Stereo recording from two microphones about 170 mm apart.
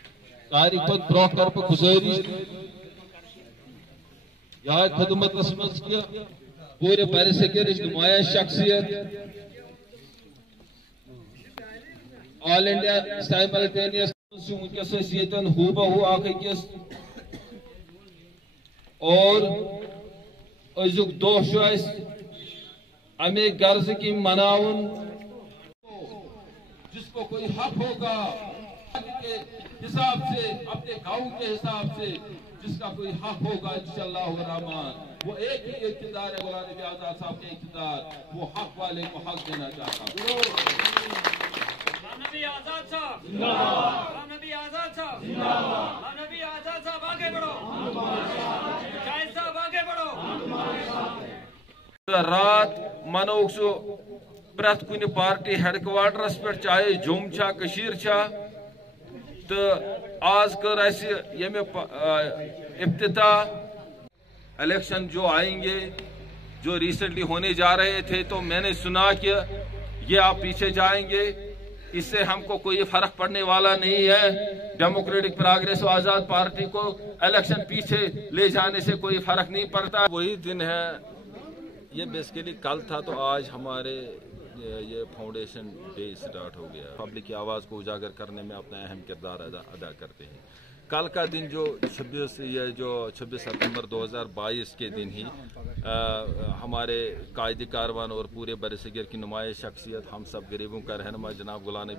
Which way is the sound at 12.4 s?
Centre (ahead or behind).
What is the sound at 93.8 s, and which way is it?
A man's voice, 5° left (ahead or behind).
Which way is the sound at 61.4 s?
5° left (ahead or behind).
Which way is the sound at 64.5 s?
15° left (ahead or behind).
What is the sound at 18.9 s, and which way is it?
A man's voice, 35° right (ahead or behind).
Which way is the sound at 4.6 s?
40° right (ahead or behind).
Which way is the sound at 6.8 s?
5° left (ahead or behind).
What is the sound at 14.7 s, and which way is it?
A man's voice, 30° right (ahead or behind).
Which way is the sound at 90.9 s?
15° left (ahead or behind).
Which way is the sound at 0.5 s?
40° right (ahead or behind).